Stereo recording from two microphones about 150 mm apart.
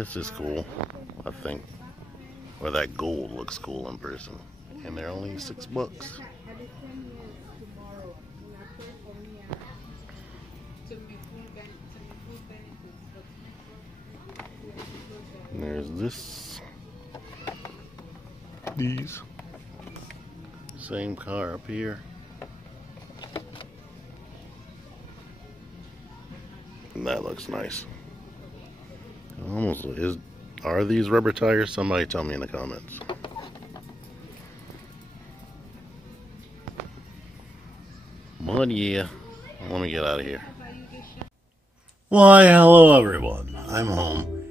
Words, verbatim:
This is cool, I think. Or that gold looks cool in person. And they're only six bucks. And there's this. These. Same car up here. And that looks nice. Almost is. Are these rubber tires? Somebody tell me in the comments. But yeah, let me get out of here. Why, hello everyone. I'm home.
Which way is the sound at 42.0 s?
10° right (ahead or behind).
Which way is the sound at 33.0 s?
35° left (ahead or behind).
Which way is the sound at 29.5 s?
10° left (ahead or behind).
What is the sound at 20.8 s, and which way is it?
Speech, 10° right (ahead or behind).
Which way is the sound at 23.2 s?
35° left (ahead or behind).